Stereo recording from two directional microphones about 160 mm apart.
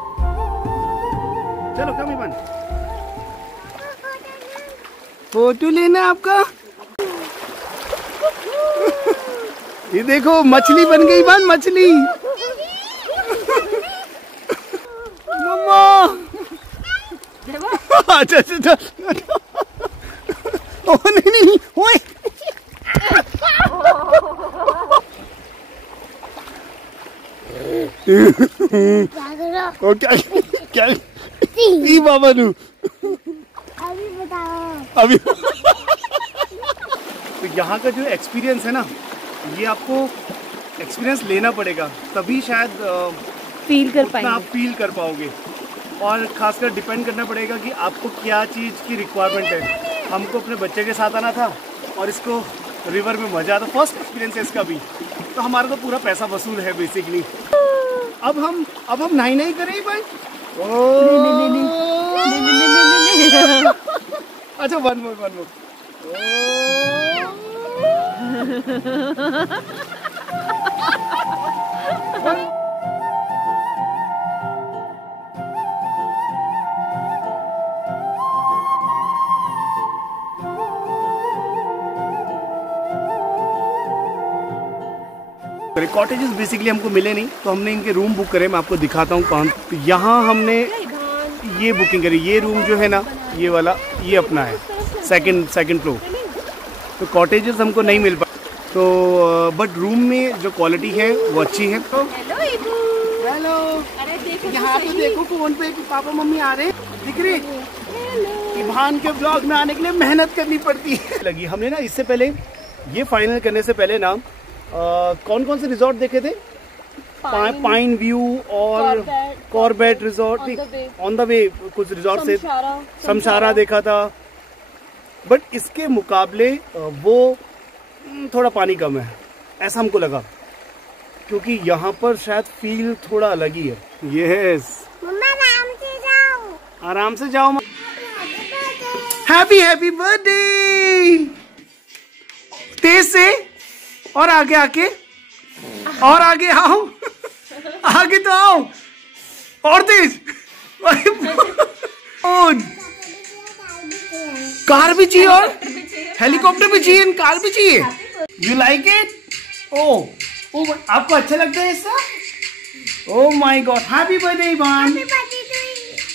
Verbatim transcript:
चलो कमी बन। फोटो लेना आपका। ये देखो मछली बन गई बन, मछली। मम्मा अच्छा अच्छा ओ नहीं नहीं ओए ओ क्या क्या ई बाबा नू अभी बताओ अभी। तो यहाँ का जो एक्सपीरियंस है ना, ये आपको एक्सपीरियंस लेना पड़ेगा, तभी शायद फील कर पाएंगे, आप फील कर पाओगे। और खासकर डिपेंड करना पड़ेगा कि आपको क्या चीज़ की रिक्वायरमेंट है। हमको अपने बच्चे के साथ आना था और इसको रिवर में मज़ा आता, फर्स्ट एक्सपीरियंस है इसका भी, तो हमारा तो पूरा पैसा वसूल है बेसिकली। अब हम अब हम नहीं नहीं करें भाई। अच्छा one more one more. Cottages basically हमको मिले नहीं, तो हमने इनके रूम बुक करे। मैं आपको दिखाता हूँ कौन। तो यहाँ हमने ये बुकिंग करी। ये रूम जो है ना, ये वाला, ये अपना है, सेकंड सेकंड फ्लोर। तो कॉटेजेस हमको नहीं मिल पाए, तो बट रूम में जो क्वालिटी है वो अच्छी है। तो हेलो, अरे देखो यहाँ तो देखो फोन पे पापा मम्मी आ रहे हैं, दिख रही। इभान के ब्लॉग में आने के लिए मेहनत करनी पड़ती है। लगी हमने ना, इससे पहले ये फाइनल करने से पहले ना Uh, कौन कौन से रिजॉर्ट देखे थे? पाइन, पाइन व्यू और Corbett resort, on the way कुछ रिजॉर्ट से शमशारा देखा था। बट इसके मुकाबले वो थोड़ा पानी कम है, ऐसा हमको लगा, क्योंकि यहाँ पर शायद फील थोड़ा अलग ही है। यस, आराम से जाओ, आराम से जाओ। Happy happy birthday. तेज से और आगे आके और आगे आओ, आगे तो आओ और तेज। कार भी चाहिए और हेलीकॉप्टर भी चाहिए, कार भी चाहिए। You like it? ओ ओ आपको अच्छा लगता है ऐसा? Oh my God, happy birthday Ivan.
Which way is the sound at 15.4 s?
10° right (ahead or behind).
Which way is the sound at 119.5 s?
15° right (ahead or behind).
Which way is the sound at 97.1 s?
10° left (ahead or behind).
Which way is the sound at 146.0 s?
5° left (ahead or behind).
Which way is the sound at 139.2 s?
10° left (ahead or behind).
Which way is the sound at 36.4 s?
30° right (ahead or behind).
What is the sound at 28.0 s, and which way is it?
Speech, 20° right (ahead or behind).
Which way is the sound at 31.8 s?
35° right (ahead or behind).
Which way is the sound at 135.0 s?
15° right (ahead or behind).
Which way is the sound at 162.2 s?
75° left (ahead or behind).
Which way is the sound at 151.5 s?
10° left (ahead or behind).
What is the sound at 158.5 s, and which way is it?
A woman's voice, 20° right (ahead or behind).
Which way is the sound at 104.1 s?
35° left (ahead or behind).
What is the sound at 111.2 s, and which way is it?
Speech, 10° right (ahead or behind).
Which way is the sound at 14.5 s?
Centre (ahead or behind).